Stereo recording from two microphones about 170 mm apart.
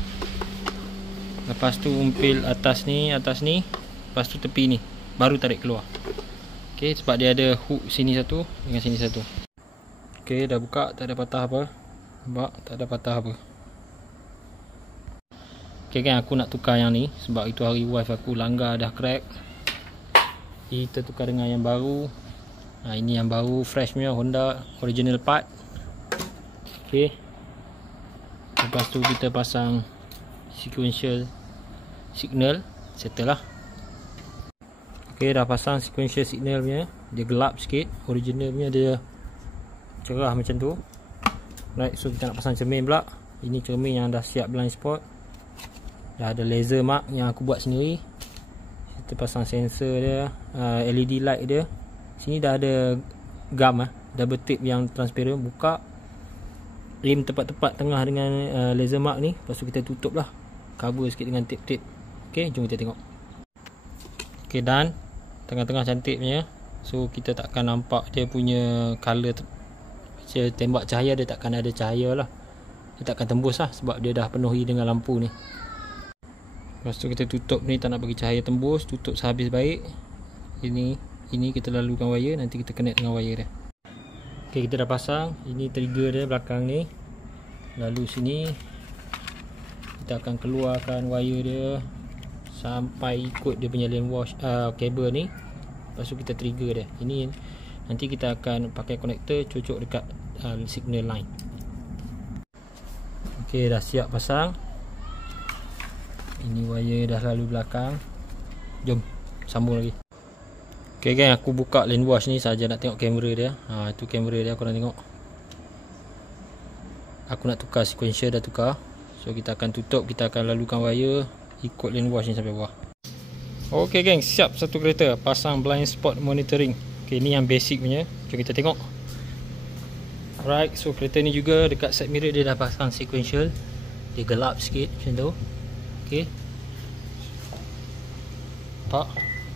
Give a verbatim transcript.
Lepas tu umpil atas ni, atas ni, lepas tu tepi ni, baru tarik keluar. Okey, sebab dia ada hook sini satu dengan sini satu. Okey, dah buka, tak ada patah apa. Nampak, tak ada patah apa. Okey kan, aku nak tukar yang ni sebab itu hari wife aku langgar dah crack. Kita tukar dengan yang baru. Ha, ini yang baru, fresh punya Honda original part. Okey. Lepas tu kita pasang sequential signal, settle lah. Okey, dah pasang sequential signal punya. Dia gelap sikit, original punya dia cerah macam tu. Right, so kita nak pasang cermin pula. Ini cermin yang dah siap blind spot. Dah ada laser mark yang aku buat sendiri. Kita pasang sensor dia, uh, L E D light dia. Sini dah ada gum, eh, double tip yang transparent. Buka, aim tepat-tepat tengah dengan uh, laser mark ni. Lepas tu kita tutup lah, cover sikit dengan tip-tip. Ok, jom kita tengok. Ok, done. Tengah-tengah cantik punya. So kita takkan nampak dia punya colour. Dia tembak cahaya, dia takkan ada cahaya lah. Dia takkan tembus lah sebab dia dah penuhi dengan lampu ni. Lepas tu kita tutup ni, tak nak bagi cahaya tembus. Tutup sehabis baik. Ini Ini kita lalukan wire, nanti kita connect dengan wire dia. Ok, kita dah pasang. Ini trigger dia belakang ni. Lalu sini kita akan keluarkan wire dia sampai ikut dia punya lane wash uh, kabel ni. Lepas tu kita trigger dia. Ini nanti kita akan pakai konektor cocok dekat uh, signal line. Ok, dah siap pasang. Ini wire dah lalu belakang. Jom sambung lagi. Ok kan, aku buka lane wash ni saja nak tengok kamera dia. Ha, itu kamera dia, aku nak tengok. Aku nak tukar sequential, dah tukar. So kita akan tutup, kita akan lalukan wire ikut lane wash ni sampai bawah. Ok geng, siap satu kereta. Pasang blind spot monitoring. Ok, ni yang basic punya. Jom kita tengok. Alright, so kereta ni juga dekat side mirror dia dah pasang sequential. Dia gelap sikit macam tu. Ok, nampak?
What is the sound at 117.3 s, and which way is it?
A man's voice, 20° left (ahead or behind).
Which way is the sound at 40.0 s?
10° left (ahead or behind).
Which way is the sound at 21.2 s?
20° left (ahead or behind).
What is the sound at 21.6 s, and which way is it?
A man's voice, 5° left (ahead or behind).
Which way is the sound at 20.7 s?
10° left (ahead or behind).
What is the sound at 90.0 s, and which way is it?
Speech, 5° right (ahead or behind).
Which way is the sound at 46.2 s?
15° left (ahead or behind).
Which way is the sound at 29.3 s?
15° right (ahead or behind).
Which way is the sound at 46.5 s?
15° left (ahead or behind).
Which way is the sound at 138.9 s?
5° left (ahead or behind).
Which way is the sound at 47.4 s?
30° left (ahead or behind).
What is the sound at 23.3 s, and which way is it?
Speech, 10° left (ahead or behind).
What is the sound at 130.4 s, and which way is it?
Speech, 5° left (ahead or behind).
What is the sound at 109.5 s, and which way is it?
Speech, 5° left (ahead or behind).